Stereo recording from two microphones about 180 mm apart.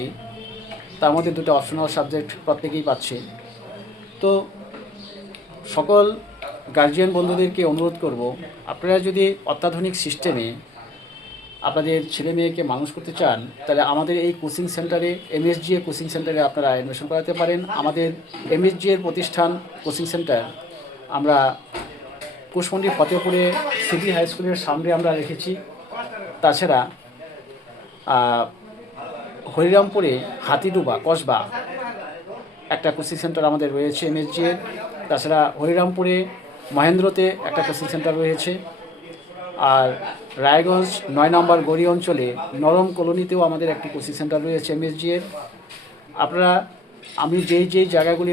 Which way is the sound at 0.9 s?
15° left (ahead or behind).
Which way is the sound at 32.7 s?
15° left (ahead or behind).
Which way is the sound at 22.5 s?
15° left (ahead or behind).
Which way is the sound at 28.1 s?
15° left (ahead or behind).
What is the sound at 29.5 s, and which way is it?
Speech, 15° left (ahead or behind).